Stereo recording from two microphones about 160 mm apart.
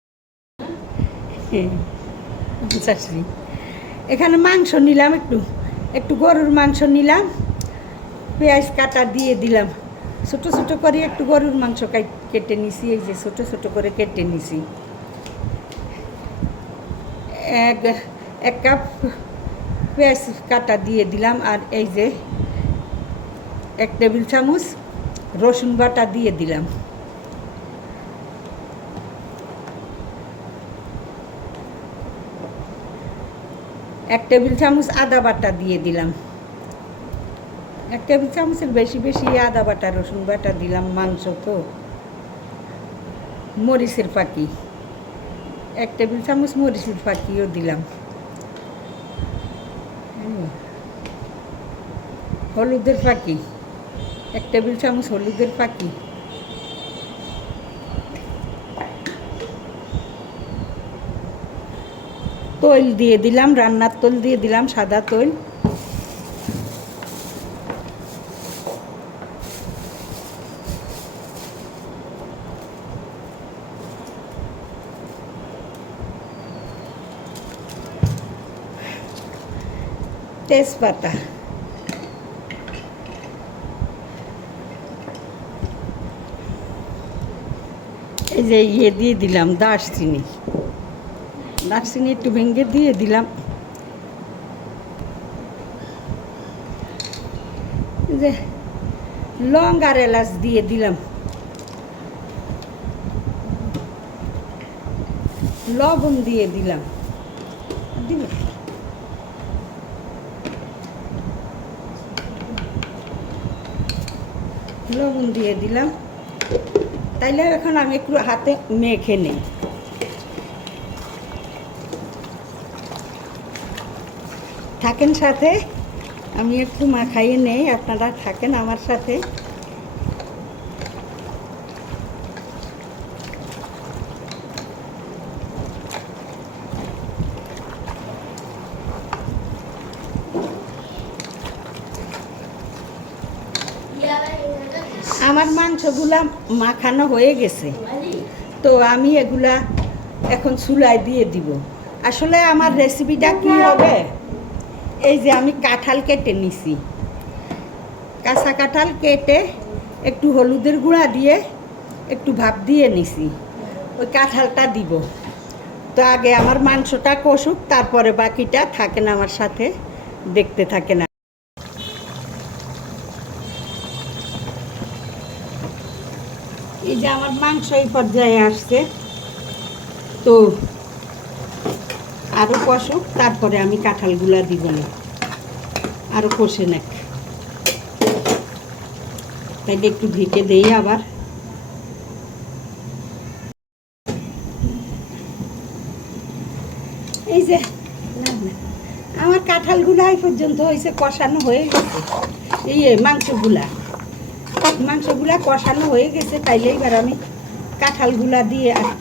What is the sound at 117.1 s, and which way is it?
A woman's voice, 75° left (ahead or behind).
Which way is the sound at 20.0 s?
75° left (ahead or behind).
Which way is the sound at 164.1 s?
65° left (ahead or behind).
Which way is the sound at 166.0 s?
60° left (ahead or behind).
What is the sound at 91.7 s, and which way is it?
Speech, 75° left (ahead or behind).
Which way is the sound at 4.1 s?
75° left (ahead or behind).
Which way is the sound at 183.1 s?
50° left (ahead or behind).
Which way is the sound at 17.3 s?
80° left.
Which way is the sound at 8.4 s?
65° left (ahead or behind).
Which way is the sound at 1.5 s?
55° left (ahead or behind).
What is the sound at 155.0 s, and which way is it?
A woman's voice, 55° left (ahead or behind).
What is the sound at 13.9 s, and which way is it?
A woman's voice, 75° left (ahead or behind).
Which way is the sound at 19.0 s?
90° left.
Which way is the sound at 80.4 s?
70° left (ahead or behind).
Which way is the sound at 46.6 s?
80° left.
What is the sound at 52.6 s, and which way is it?
Speech, 85° left.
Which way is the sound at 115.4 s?
90° left.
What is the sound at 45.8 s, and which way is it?
A woman's voice, 80° left.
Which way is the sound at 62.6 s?
55° left (ahead or behind).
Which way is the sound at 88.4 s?
80° left.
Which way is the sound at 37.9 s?
75° left (ahead or behind).